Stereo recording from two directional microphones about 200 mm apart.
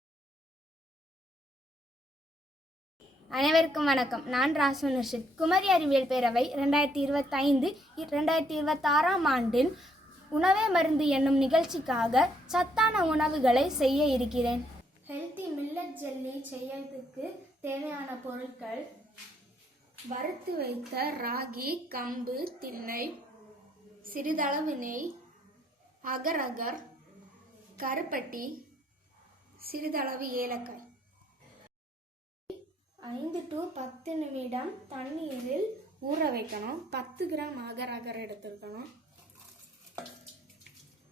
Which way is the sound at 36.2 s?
50° right (ahead or behind).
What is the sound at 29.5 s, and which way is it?
A woman's voice, 50° right (ahead or behind).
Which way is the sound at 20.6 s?
50° right (ahead or behind).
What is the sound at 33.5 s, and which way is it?
A woman's voice, 35° right (ahead or behind).